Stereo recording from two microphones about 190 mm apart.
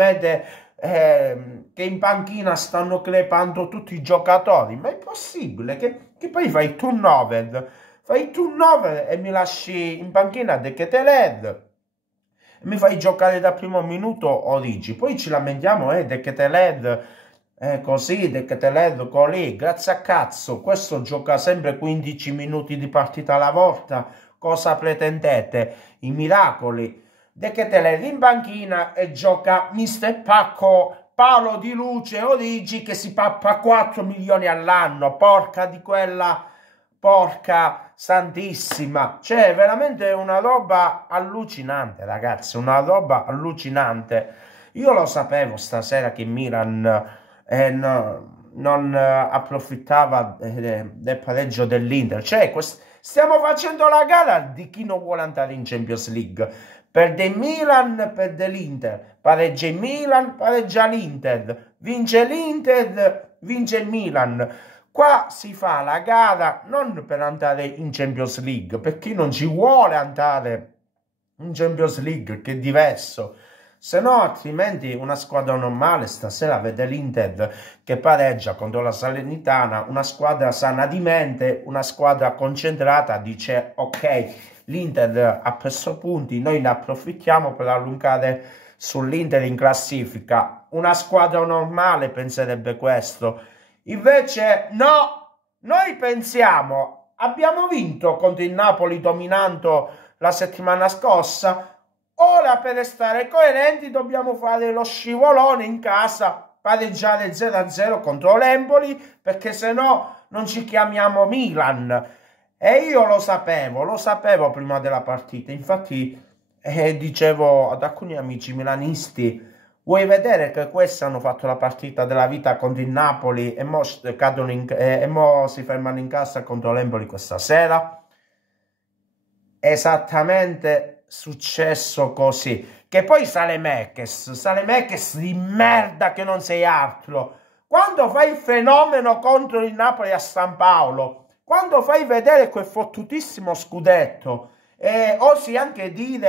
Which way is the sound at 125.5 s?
15° left (ahead or behind).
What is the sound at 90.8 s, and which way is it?
Speech, 10° left (ahead or behind).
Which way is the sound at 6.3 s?
10° left (ahead or behind).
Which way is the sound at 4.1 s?
5° left (ahead or behind).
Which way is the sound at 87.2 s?
Centre (ahead or behind).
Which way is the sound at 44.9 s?
10° left (ahead or behind).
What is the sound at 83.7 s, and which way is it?
Speech, 10° left (ahead or behind).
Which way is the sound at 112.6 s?
10° left (ahead or behind).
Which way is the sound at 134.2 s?
15° left (ahead or behind).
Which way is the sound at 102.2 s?
10° left (ahead or behind).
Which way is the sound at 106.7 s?
15° left (ahead or behind).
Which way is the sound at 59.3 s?
Centre (ahead or behind).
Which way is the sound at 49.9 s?
15° left (ahead or behind).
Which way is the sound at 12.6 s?
15° left (ahead or behind).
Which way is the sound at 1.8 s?
15° left (ahead or behind).